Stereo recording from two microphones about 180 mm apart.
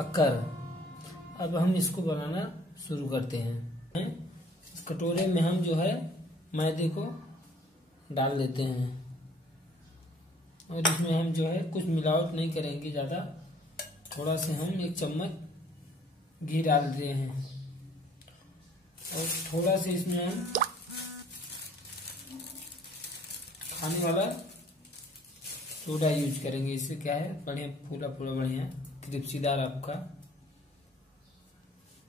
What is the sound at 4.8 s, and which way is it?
Speech, 45° left (ahead or behind).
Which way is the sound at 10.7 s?
40° left (ahead or behind).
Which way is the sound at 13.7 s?
50° left (ahead or behind).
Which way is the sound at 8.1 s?
30° left (ahead or behind).